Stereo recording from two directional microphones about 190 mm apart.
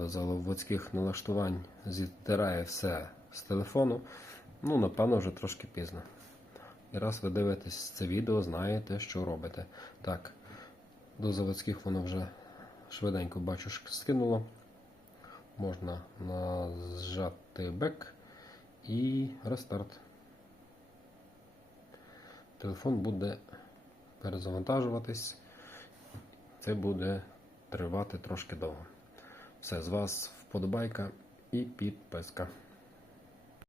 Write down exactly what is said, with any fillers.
заловодських налаштувань зітирає все з телефону, ну, напевно, вже трошки пізно. І раз ви дивитесь це відео, знаєте, що робите. Так, до заводських воно вже швиденько, бачу, скинуло. Можна нажати Back і рестарт. Телефон буде перезавантажуватись. Це буде тривати трошки довго. Все, з вас вподобайка і підписка.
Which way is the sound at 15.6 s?
20° left (ahead or behind).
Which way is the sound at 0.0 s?
15° left (ahead or behind).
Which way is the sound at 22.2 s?
20° left (ahead or behind).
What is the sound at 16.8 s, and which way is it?
Speech, 20° left (ahead or behind).